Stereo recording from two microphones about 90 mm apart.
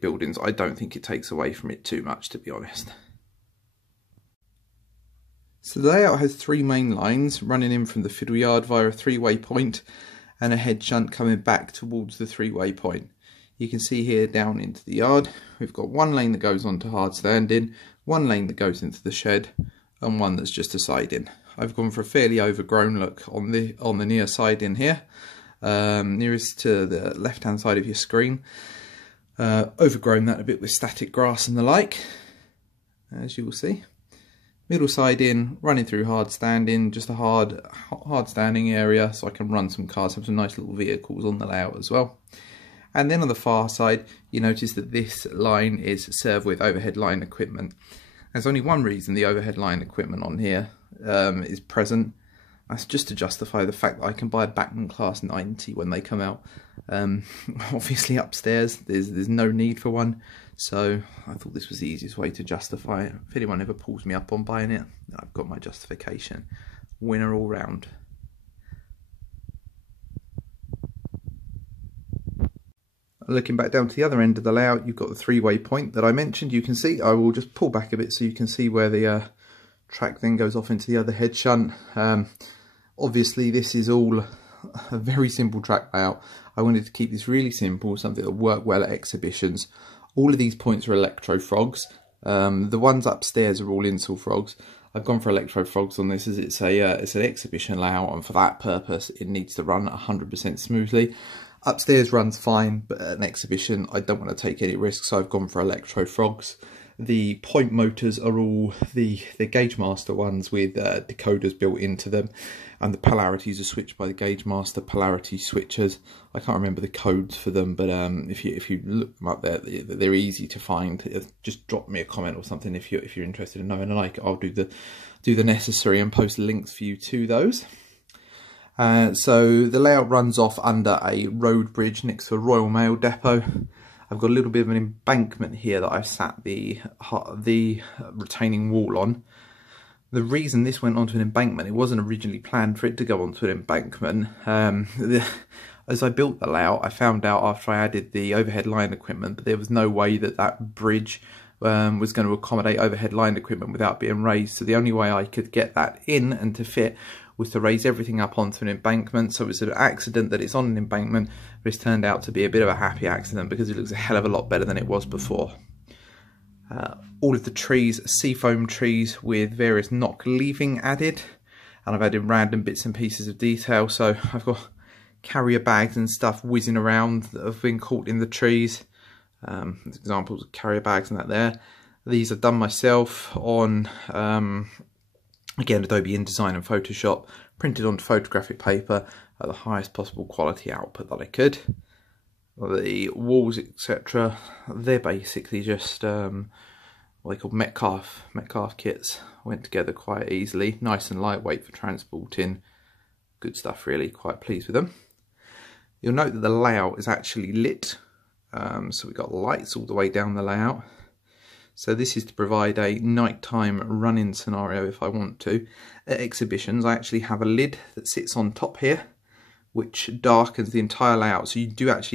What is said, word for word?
buildings, I don't think it takes away from it too much, to be honest. So the layout has three main lines running in from the fiddle yard via a three-way point and a head shunt coming back towards the three-way point. You can see here down into the yard, we've got one lane that goes onto hard standing, one lane that goes into the shed, and one that's just a siding. I've gone for a fairly overgrown look on the on the near siding here, um, nearest to the left-hand side of your screen. Uh, overgrown that a bit with static grass and the like, as you will see. Middle siding, running through hard standing, just a hard hard standing area so I can run some cars, have some nice little vehicles on the layout as well. And then on the far side, you notice that this line is served with overhead line equipment. There's only one reason the overhead line equipment on here um, is present. That's just to justify the fact that I can buy a Bachmann Class ninety when they come out. Um, obviously upstairs there's, there's no need for one, so I thought this was the easiest way to justify it. If anyone ever pulls me up on buying it, I've got my justification. Winner all round. Looking back down to the other end of the layout, you've got the three-way point that I mentioned. You can see, I will just pull back a bit so you can see where the uh, track then goes off into the other head shunt. Um, obviously this is all a very simple track layout. I wanted to keep this really simple, something that worked well at exhibitions. All of these points are electro frogs. Um, the ones upstairs are all install frogs. I've gone for electro frogs on this as it's a uh, it's an exhibition layout, and for that purpose it needs to run one hundred percent smoothly. Upstairs runs fine, but at an exhibition I don't want to take any risks, so I've gone for electro frogs. The point motors are all the, the Gauge Master ones with uh, decoders built into them, and the polarities are switched by the Gauge Master polarity switchers. I can't remember the codes for them, but um, if you if you look them up there, they're easy to find. Just drop me a comment or something if you're if you're interested in knowing, and I, I'll do the do the necessary and post links for you to those. Uh, so the layout runs off under a road bridge next to a Royal Mail depot. I've got a little bit of an embankment here that I've sat the the retaining wall on. The reason this went onto an embankment, it wasn't originally planned for it to go onto an embankment. Um, the, as I built the layout, I found out after I added the overhead line equipment that there was no way that that bridge um, was going to accommodate overhead line equipment without being raised. So the only way I could get that in and to fit was to raise everything up onto an embankment. So it was an accident that it's on an embankment, but it's turned out to be a bit of a happy accident because it looks a hell of a lot better than it was before. Uh, all of the trees are seafoam trees with various knock leaving added, and I've added random bits and pieces of detail. So I've got carrier bags and stuff whizzing around that have been caught in the trees. Um, examples of carrier bags and that there. These I've done myself on um, again Adobe InDesign and Photoshop, printed onto photographic paper at the highest possible quality output that I could. The walls, et cetera, they're basically just um, what they call Metcalf Metcalf kits. Went together quite easily, nice and lightweight for transporting. Good stuff, really. Quite pleased with them. You'll note that the layout is actually lit, um, so we've got lights all the way down the layout. So this is to provide a nighttime run-in scenario if I want to. At exhibitions, I actually have a lid that sits on top here, which darkens the entire layout, so you do actually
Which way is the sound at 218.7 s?
15° right (ahead or behind).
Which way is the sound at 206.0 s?
5° right (ahead or behind).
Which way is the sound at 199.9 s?
15° right (ahead or behind).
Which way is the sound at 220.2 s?
Centre (ahead or behind).